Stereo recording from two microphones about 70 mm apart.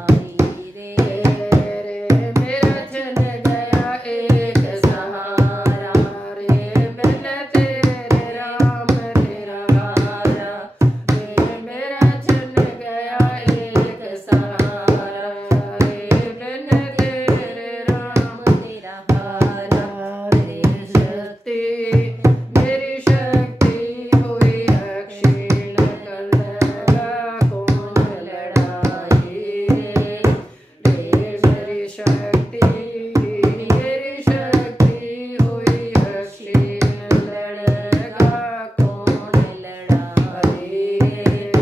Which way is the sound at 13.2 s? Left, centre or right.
Right.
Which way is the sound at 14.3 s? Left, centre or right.
Right.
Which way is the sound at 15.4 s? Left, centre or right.
Right.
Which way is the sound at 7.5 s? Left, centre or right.
Right.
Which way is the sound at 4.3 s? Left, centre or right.
Right.